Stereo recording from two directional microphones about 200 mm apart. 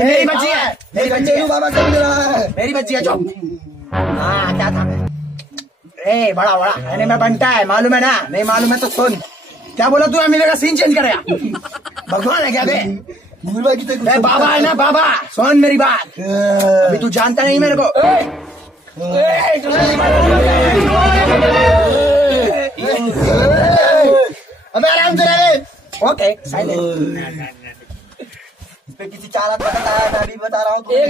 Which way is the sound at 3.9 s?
Centre (ahead or behind).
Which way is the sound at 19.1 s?
25° right (ahead or behind).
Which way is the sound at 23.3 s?
15° left (ahead or behind).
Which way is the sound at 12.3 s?
15° left (ahead or behind).